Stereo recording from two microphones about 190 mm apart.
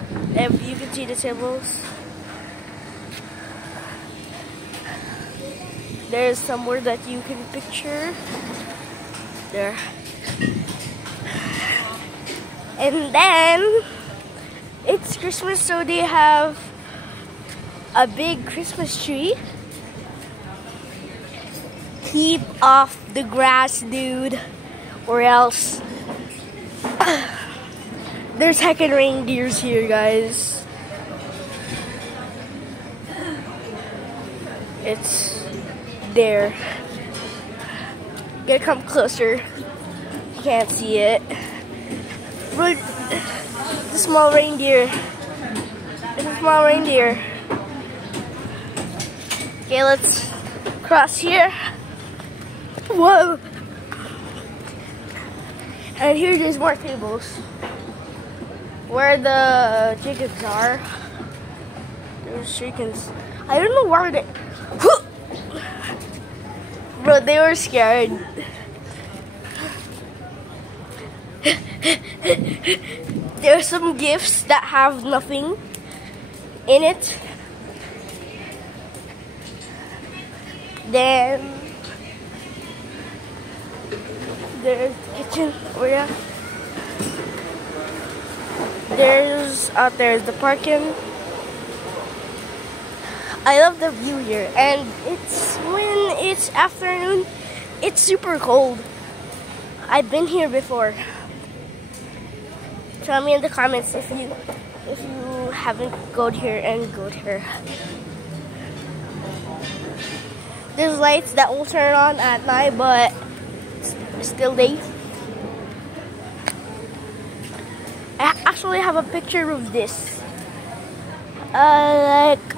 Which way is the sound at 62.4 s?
5° left (ahead or behind).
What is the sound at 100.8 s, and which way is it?
Speech, 20° right (ahead or behind).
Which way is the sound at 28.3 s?
10° left (ahead or behind).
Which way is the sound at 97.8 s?
Centre (ahead or behind).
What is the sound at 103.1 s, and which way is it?
Speech, centre (ahead or behind).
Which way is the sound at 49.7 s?
Centre (ahead or behind).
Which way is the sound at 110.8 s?
15° right (ahead or behind).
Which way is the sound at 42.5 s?
15° right (ahead or behind).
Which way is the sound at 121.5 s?
Centre (ahead or behind).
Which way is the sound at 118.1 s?
Centre (ahead or behind).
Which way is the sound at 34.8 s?
5° right (ahead or behind).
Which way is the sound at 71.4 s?
Centre (ahead or behind).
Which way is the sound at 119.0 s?
5° left (ahead or behind).